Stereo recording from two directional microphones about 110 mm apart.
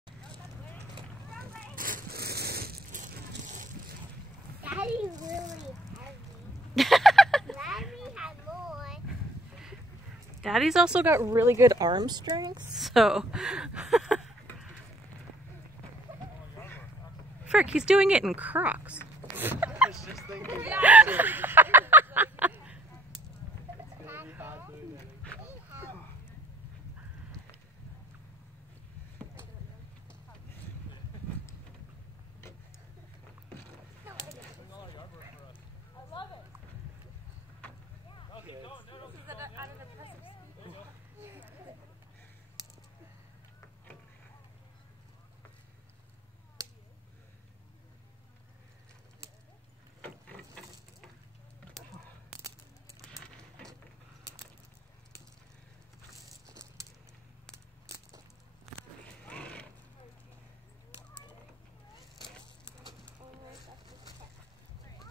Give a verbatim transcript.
Daddy really heavy. Daddy had more. Daddy's also got really good arm strength, so. Frick, he's doing it in Crocs.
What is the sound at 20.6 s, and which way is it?
A woman's voice, 15° right (ahead or behind).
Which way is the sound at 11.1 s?
25° right (ahead or behind).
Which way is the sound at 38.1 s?
45° left (ahead or behind).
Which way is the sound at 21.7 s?
15° right (ahead or behind).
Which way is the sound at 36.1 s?
45° left (ahead or behind).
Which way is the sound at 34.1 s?
20° right (ahead or behind).